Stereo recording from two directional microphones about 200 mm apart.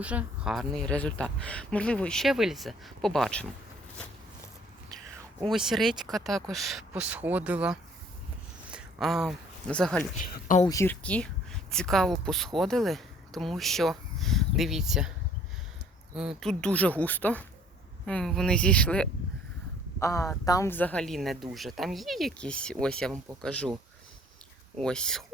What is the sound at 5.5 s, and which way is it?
A woman's voice, centre (ahead or behind).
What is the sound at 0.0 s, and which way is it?
A woman's voice, 5° right (ahead or behind).